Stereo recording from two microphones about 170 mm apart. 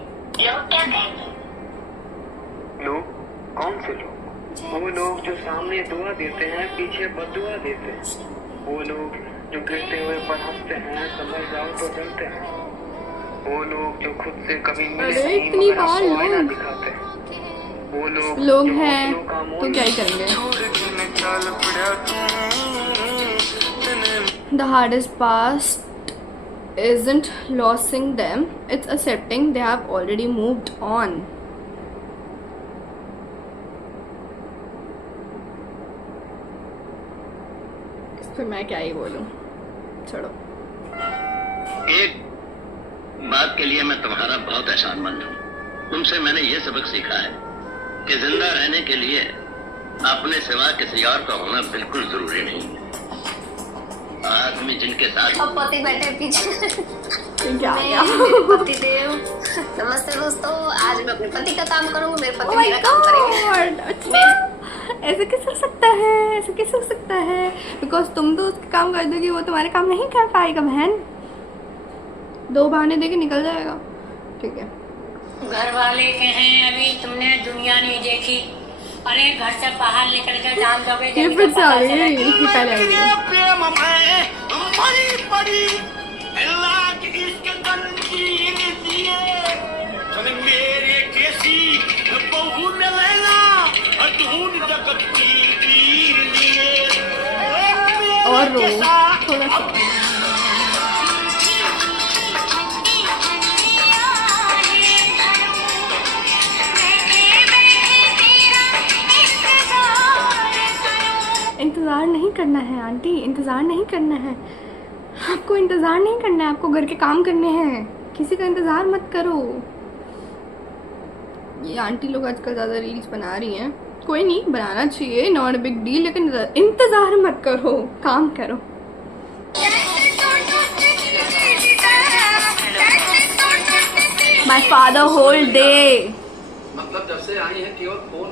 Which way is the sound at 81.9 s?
20° right (ahead or behind).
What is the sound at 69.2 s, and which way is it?
A woman's voice, 10° left (ahead or behind).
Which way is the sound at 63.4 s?
5° left (ahead or behind).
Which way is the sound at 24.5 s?
5° left (ahead or behind).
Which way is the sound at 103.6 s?
10° right (ahead or behind).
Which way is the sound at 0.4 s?
25° right (ahead or behind).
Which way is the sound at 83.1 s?
25° right (ahead or behind).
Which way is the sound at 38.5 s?
5° left (ahead or behind).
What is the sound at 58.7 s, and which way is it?
Speech, 20° right (ahead or behind).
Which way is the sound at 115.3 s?
5° left (ahead or behind).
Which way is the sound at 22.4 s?
10° right (ahead or behind).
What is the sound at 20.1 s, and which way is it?
Music, 30° right (ahead or behind).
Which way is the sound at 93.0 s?
20° right (ahead or behind).